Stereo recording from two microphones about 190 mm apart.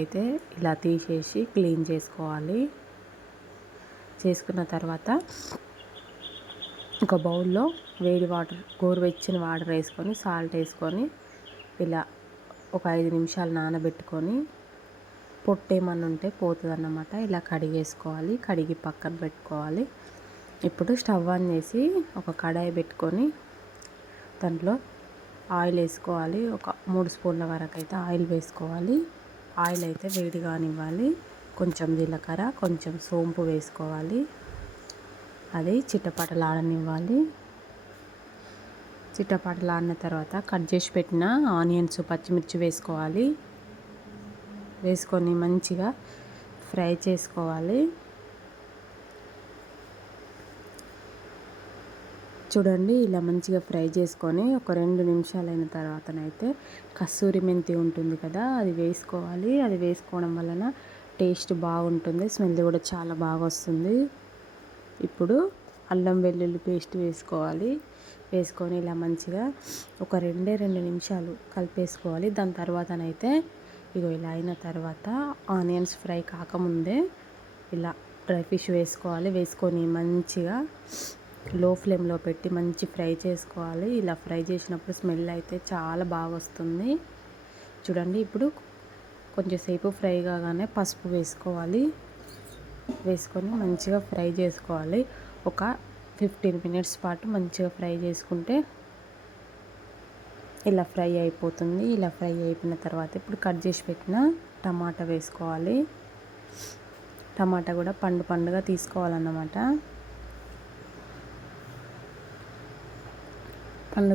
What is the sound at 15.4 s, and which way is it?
Speech, 10° right (ahead or behind).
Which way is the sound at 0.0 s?
10° right (ahead or behind).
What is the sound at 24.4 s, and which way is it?
Speech, 10° right (ahead or behind).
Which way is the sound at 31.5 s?
15° right (ahead or behind).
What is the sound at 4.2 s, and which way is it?
Speech, 10° right (ahead or behind).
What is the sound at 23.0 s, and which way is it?
Speech, 10° right (ahead or behind).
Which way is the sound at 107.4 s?
10° right (ahead or behind).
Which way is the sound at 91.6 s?
10° right (ahead or behind).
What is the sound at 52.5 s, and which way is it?
Speech, 15° right (ahead or behind).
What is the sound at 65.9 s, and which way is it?
Speech, 5° left (ahead or behind).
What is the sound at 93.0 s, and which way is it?
Speech, 10° right (ahead or behind).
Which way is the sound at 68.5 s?
10° right (ahead or behind).